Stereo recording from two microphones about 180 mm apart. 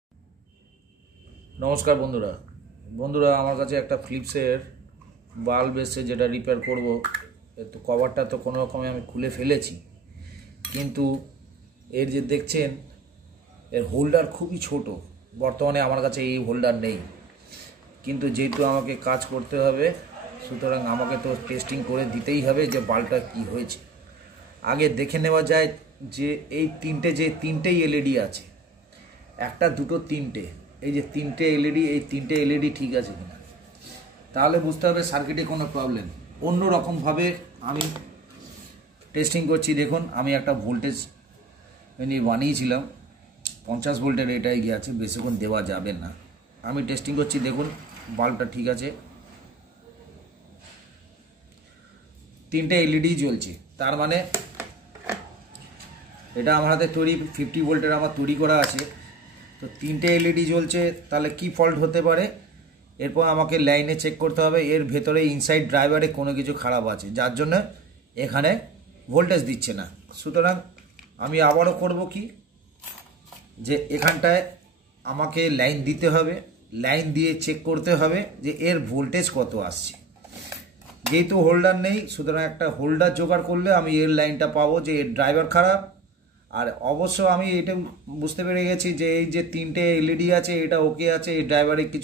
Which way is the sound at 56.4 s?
60° right (ahead or behind).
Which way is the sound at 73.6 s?
65° right (ahead or behind).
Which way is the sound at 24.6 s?
60° right (ahead or behind).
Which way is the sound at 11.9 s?
60° right (ahead or behind).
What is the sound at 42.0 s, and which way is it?
A man's voice, 60° right (ahead or behind).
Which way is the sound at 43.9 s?
60° right (ahead or behind).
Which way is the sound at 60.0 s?
65° right (ahead or behind).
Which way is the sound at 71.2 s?
60° right (ahead or behind).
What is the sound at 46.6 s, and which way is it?
A man's voice, 65° right (ahead or behind).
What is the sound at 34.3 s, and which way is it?
A man's voice, 60° right (ahead or behind).